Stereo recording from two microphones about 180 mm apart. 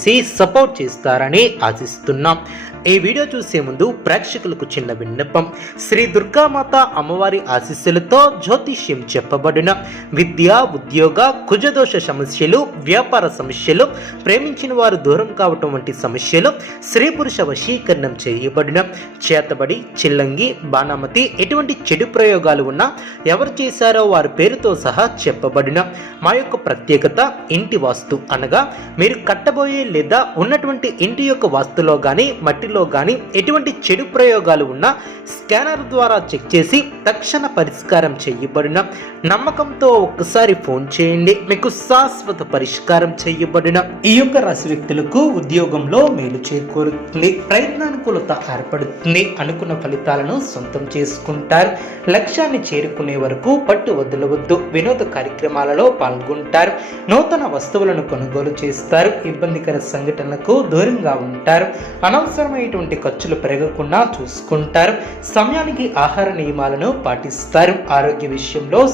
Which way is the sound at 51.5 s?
10° right (ahead or behind).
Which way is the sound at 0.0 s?
5° right (ahead or behind).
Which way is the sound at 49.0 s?
5° right (ahead or behind).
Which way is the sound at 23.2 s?
25° right (ahead or behind).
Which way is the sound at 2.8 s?
20° right (ahead or behind).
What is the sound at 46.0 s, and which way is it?
Speech, 15° right (ahead or behind).